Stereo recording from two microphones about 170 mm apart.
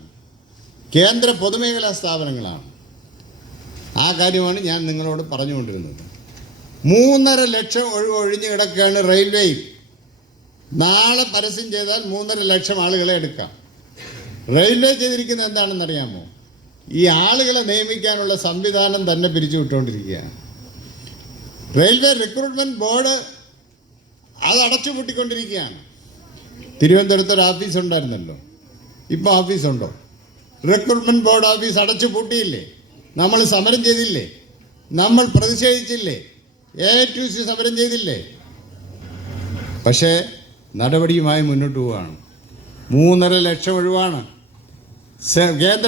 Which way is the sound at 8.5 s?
25° left (ahead or behind).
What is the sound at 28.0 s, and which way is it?
A man's voice, 45° left (ahead or behind).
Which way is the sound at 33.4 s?
45° left (ahead or behind).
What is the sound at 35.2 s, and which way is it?
A man's voice, 45° left (ahead or behind).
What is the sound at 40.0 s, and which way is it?
A man's voice, 45° left (ahead or behind).